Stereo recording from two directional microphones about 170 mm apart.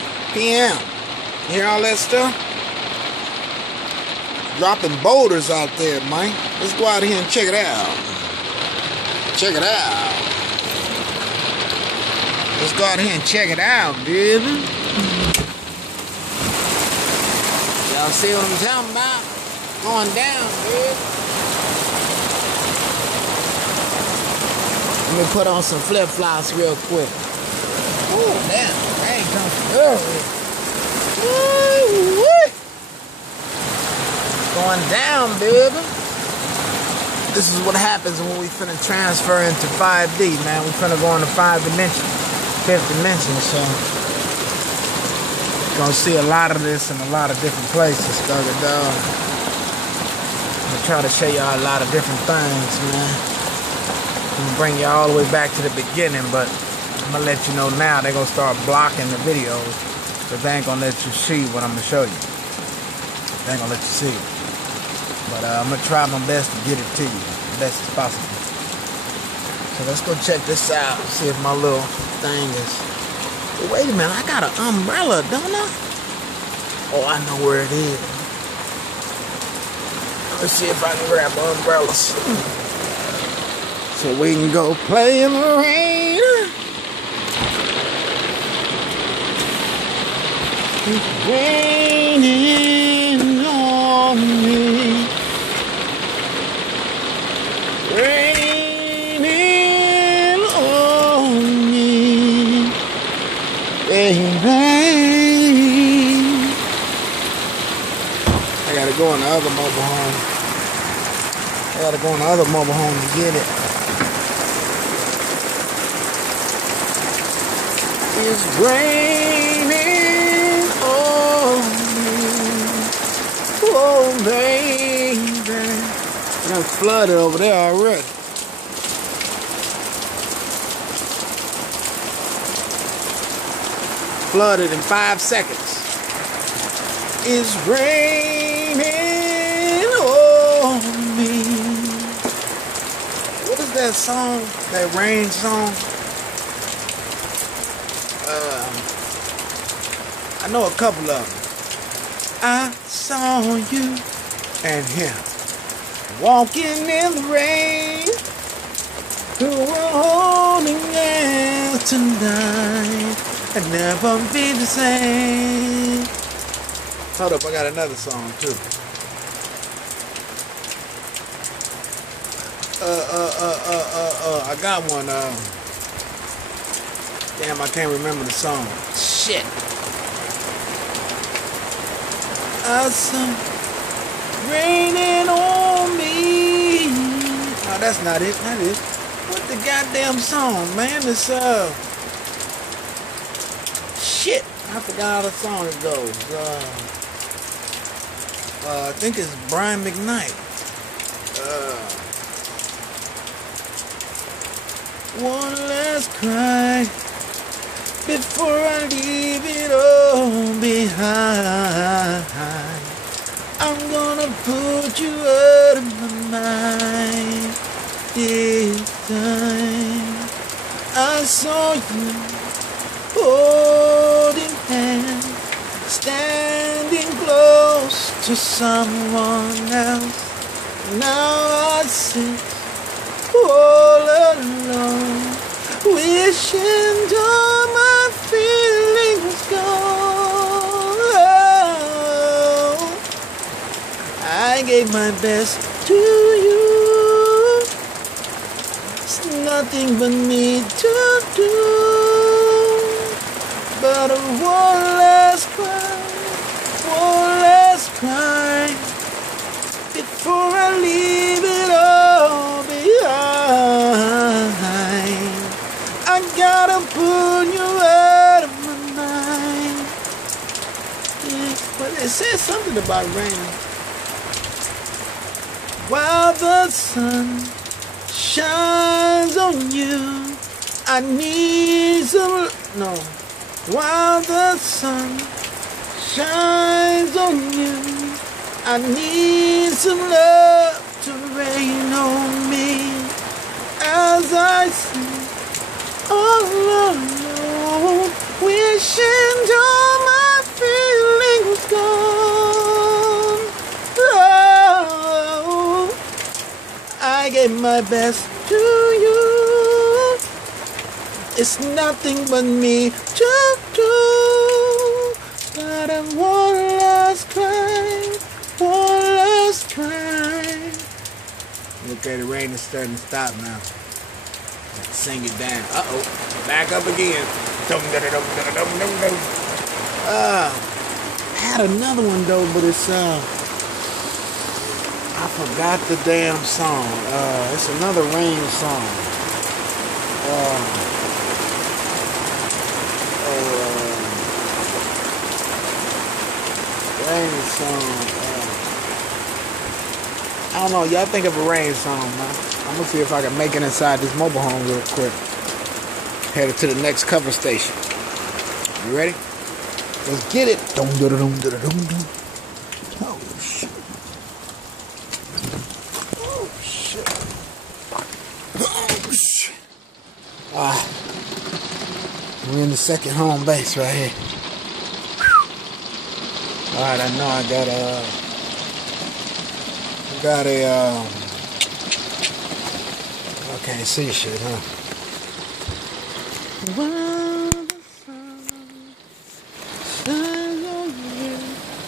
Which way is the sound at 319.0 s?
5° left (ahead or behind).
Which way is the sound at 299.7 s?
Centre (ahead or behind).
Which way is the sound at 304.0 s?
5° right (ahead or behind).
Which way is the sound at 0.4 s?
Centre (ahead or behind).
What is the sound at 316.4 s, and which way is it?
Child singing, centre (ahead or behind).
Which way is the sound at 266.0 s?
5° left (ahead or behind).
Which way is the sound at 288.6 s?
Centre (ahead or behind).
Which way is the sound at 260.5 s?
Centre (ahead or behind).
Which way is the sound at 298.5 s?
5° right (ahead or behind).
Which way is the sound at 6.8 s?
Centre (ahead or behind).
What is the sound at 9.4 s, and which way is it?
Speech, centre (ahead or behind).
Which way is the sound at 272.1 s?
Centre (ahead or behind).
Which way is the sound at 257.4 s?
Centre (ahead or behind).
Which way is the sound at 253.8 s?
Centre (ahead or behind).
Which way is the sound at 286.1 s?
5° right (ahead or behind).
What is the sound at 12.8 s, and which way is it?
Speech, centre (ahead or behind).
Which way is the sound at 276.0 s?
Centre (ahead or behind).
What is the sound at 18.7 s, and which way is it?
Speech, 30° left (ahead or behind).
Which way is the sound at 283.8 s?
Centre (ahead or behind).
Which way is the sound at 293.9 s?
Centre (ahead or behind).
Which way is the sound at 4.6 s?
Centre (ahead or behind).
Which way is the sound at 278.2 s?
5° right (ahead or behind).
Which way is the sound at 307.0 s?
Centre (ahead or behind).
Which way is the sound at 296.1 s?
Centre (ahead or behind).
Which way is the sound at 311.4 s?
Centre (ahead or behind).